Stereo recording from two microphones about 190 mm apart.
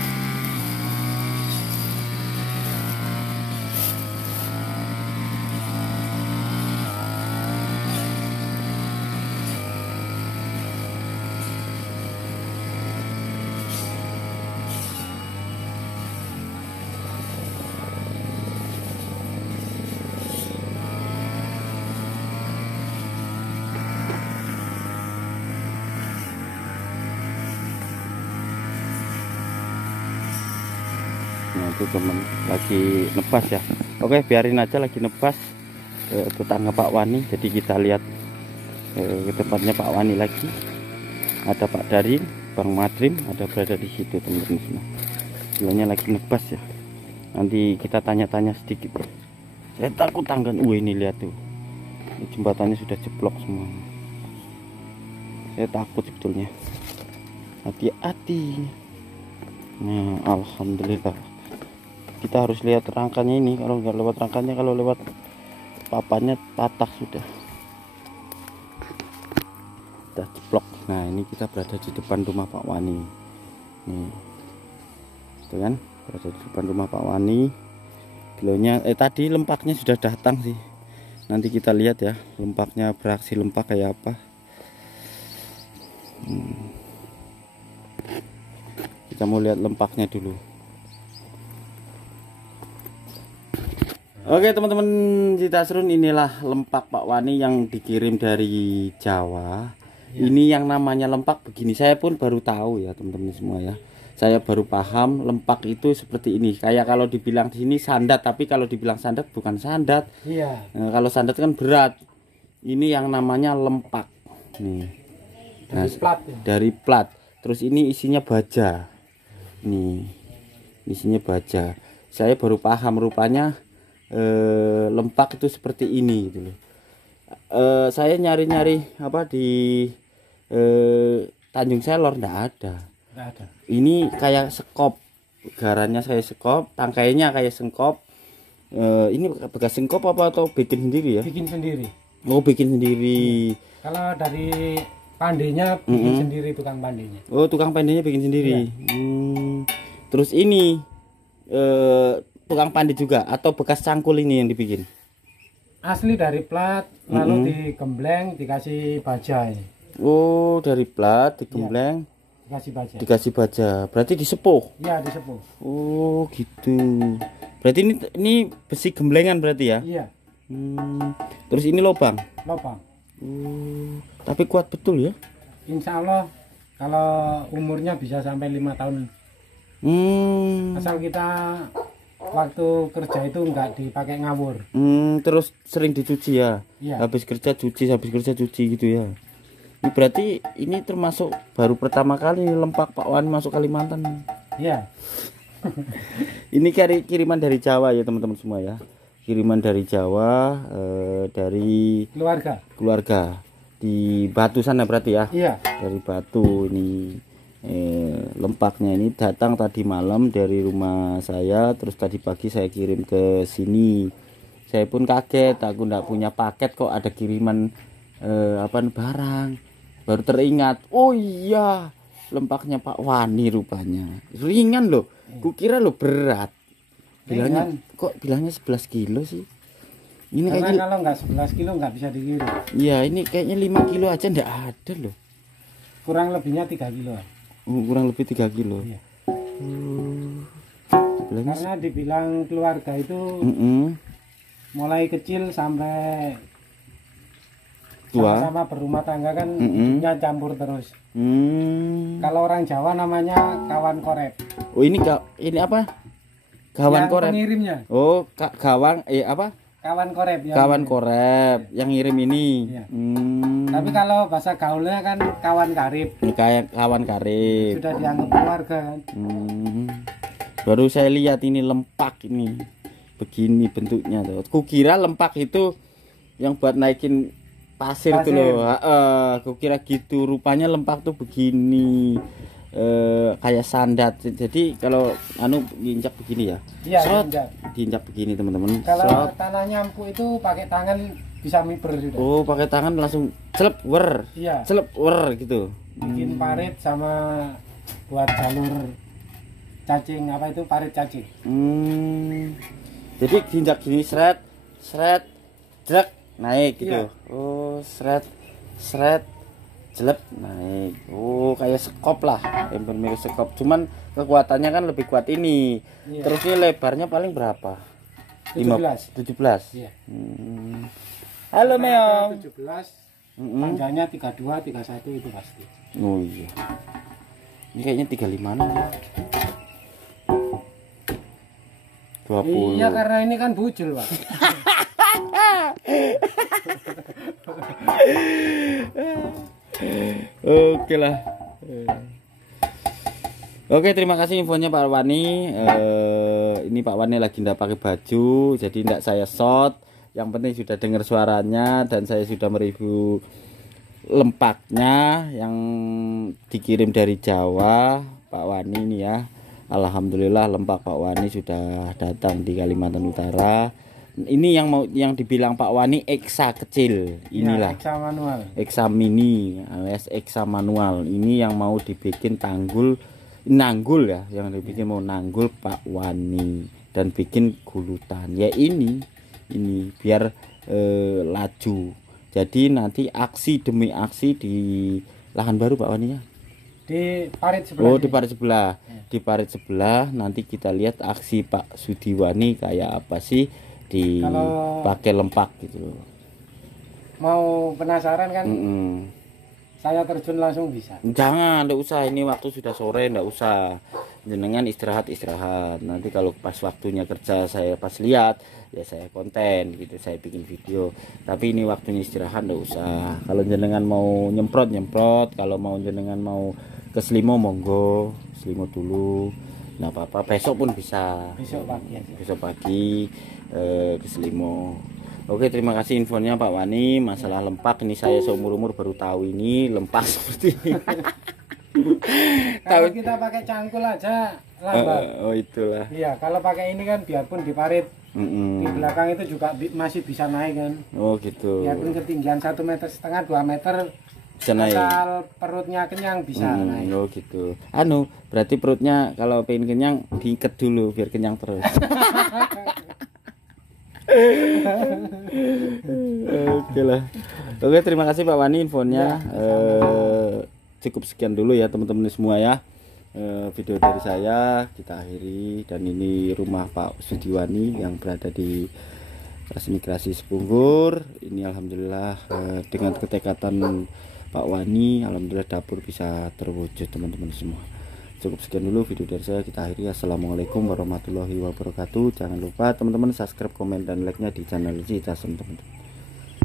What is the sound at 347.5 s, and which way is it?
Speech, 25° left (ahead or behind).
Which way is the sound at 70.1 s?
25° left (ahead or behind).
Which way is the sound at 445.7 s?
5° right (ahead or behind).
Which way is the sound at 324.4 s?
35° left (ahead or behind).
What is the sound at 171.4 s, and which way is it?
Speech, 35° left (ahead or behind).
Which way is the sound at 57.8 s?
5° right (ahead or behind).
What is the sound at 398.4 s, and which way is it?
Speech, 30° left (ahead or behind).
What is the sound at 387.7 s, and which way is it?
Speech, 30° left (ahead or behind).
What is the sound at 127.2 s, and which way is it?
Speech, 25° left (ahead or behind).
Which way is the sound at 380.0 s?
30° left (ahead or behind).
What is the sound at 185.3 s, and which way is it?
Speech, 20° left (ahead or behind).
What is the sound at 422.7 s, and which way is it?
Speech, 25° left (ahead or behind).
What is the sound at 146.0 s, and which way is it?
Speech, 30° left (ahead or behind).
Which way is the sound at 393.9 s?
30° left (ahead or behind).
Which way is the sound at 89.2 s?
30° left (ahead or behind).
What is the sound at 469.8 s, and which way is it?
Speech, 30° left (ahead or behind).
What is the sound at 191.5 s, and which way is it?
Speech, 20° left (ahead or behind).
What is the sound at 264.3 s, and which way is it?
Speech, 15° right (ahead or behind).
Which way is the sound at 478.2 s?
30° left (ahead or behind).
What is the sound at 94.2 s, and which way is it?
A man's voice, 25° left (ahead or behind).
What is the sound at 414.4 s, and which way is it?
Speech, 25° left (ahead or behind).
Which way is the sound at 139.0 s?
30° left (ahead or behind).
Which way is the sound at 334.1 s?
20° left (ahead or behind).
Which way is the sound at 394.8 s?
35° left (ahead or behind).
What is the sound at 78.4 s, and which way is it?
A man's voice, 40° left (ahead or behind).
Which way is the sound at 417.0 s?
25° left (ahead or behind).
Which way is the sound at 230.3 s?
25° left (ahead or behind).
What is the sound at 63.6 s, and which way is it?
Speech, 15° left (ahead or behind).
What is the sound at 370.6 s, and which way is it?
Speech, 25° left (ahead or behind).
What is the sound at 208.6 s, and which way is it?
Speech, 25° left (ahead or behind).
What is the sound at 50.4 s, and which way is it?
Speech, 5° right (ahead or behind).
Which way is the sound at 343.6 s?
35° left (ahead or behind).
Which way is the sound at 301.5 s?
20° left (ahead or behind).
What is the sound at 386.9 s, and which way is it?
Speech, 5° right (ahead or behind).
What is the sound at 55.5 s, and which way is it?
Speech, 10° left (ahead or behind).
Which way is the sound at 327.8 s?
30° left (ahead or behind).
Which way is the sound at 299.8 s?
20° left (ahead or behind).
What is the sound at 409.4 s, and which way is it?
Speech, 30° left (ahead or behind).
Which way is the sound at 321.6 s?
25° left (ahead or behind).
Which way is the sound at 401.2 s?
35° left (ahead or behind).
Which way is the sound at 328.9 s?
40° left (ahead or behind).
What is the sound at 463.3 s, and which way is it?
Speech, 30° left (ahead or behind).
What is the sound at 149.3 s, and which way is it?
Music, 50° left (ahead or behind).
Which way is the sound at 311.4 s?
25° left (ahead or behind).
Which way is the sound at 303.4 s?
20° left (ahead or behind).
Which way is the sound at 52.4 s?
10° left (ahead or behind).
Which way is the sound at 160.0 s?
25° left (ahead or behind).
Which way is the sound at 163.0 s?
20° left (ahead or behind).